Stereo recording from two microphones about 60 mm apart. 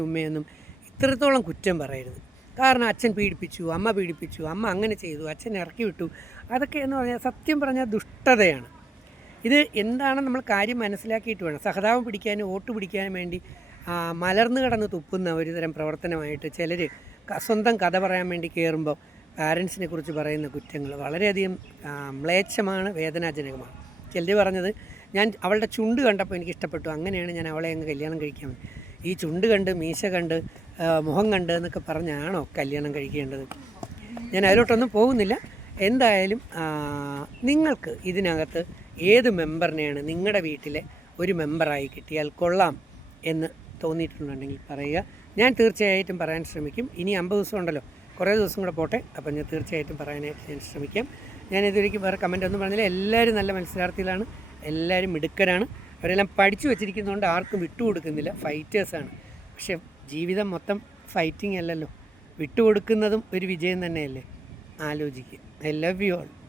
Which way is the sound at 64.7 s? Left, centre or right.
Left.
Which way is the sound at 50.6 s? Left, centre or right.
Left.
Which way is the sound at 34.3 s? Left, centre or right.
Left.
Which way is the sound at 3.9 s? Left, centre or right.
Left.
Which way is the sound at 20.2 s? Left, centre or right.
Left.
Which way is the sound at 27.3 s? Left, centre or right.
Left.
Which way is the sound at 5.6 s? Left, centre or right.
Left.